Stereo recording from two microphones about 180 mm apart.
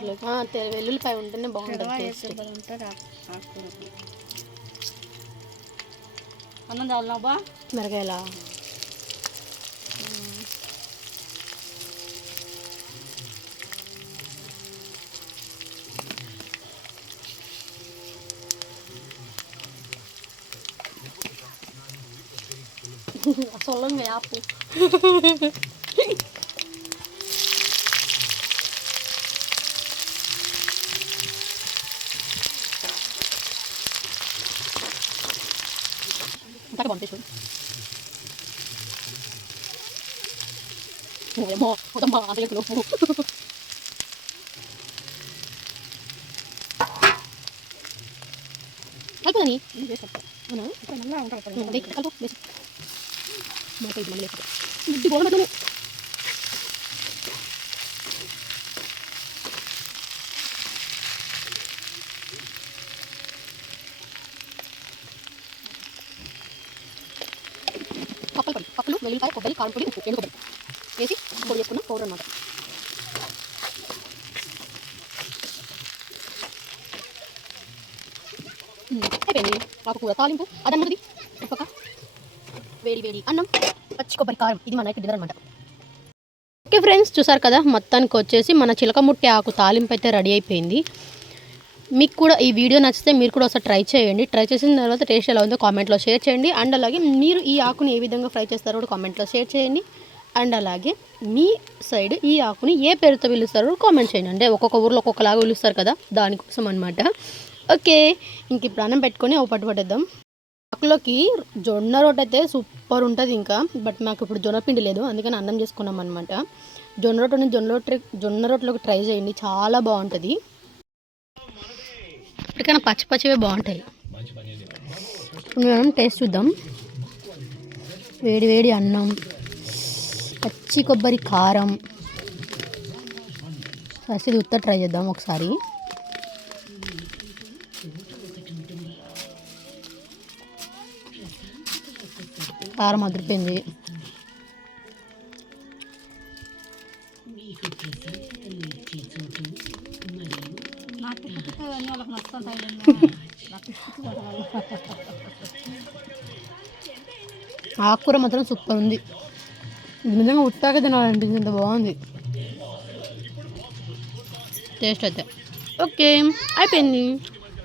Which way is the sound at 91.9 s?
5° right (ahead or behind).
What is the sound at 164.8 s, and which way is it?
A child's voice, centre (ahead or behind).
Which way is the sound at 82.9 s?
15° right (ahead or behind).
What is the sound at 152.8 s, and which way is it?
Speech, 15° left (ahead or behind).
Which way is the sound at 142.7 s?
15° left (ahead or behind).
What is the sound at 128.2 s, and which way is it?
Speech, 15° left (ahead or behind).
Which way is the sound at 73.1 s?
20° left (ahead or behind).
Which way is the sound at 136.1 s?
10° left (ahead or behind).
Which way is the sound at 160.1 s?
20° left (ahead or behind).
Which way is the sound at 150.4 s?
5° left (ahead or behind).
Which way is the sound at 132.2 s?
15° left (ahead or behind).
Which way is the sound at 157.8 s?
15° left (ahead or behind).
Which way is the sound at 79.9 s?
20° right (ahead or behind).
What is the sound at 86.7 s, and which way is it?
Speech, 10° right (ahead or behind).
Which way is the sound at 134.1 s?
15° left (ahead or behind).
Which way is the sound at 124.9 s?
15° left (ahead or behind).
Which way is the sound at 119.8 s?
15° right (ahead or behind).